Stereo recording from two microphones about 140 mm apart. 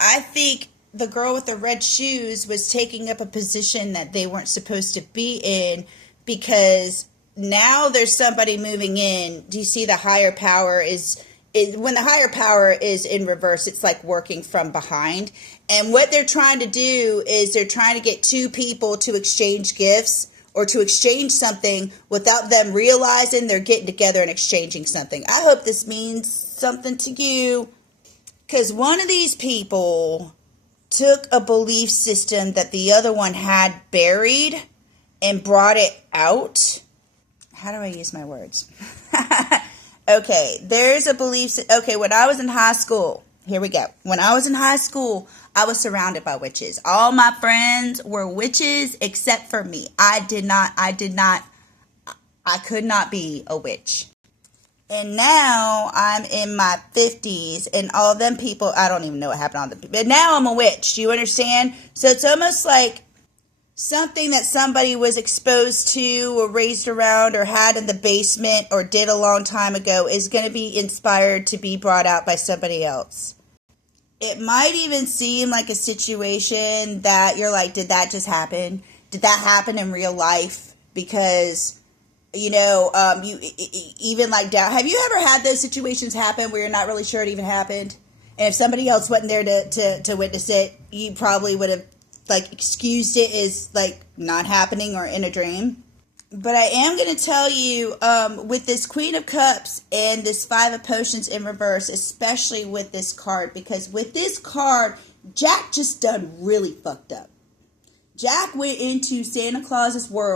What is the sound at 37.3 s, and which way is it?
A woman's voice, 20° left (ahead or behind).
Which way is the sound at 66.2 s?
15° left (ahead or behind).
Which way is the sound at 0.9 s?
40° left (ahead or behind).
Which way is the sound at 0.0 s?
50° left (ahead or behind).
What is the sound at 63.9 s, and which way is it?
A woman's voice, 30° left (ahead or behind).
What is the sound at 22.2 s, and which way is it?
A woman's voice, 30° left (ahead or behind).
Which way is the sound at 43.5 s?
30° left (ahead or behind).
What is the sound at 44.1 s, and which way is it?
A woman's voice, 25° left (ahead or behind).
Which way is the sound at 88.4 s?
30° left (ahead or behind).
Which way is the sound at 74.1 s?
30° left (ahead or behind).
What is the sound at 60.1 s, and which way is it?
A woman's voice, 5° left (ahead or behind).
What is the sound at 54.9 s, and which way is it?
A woman's voice, 25° left (ahead or behind).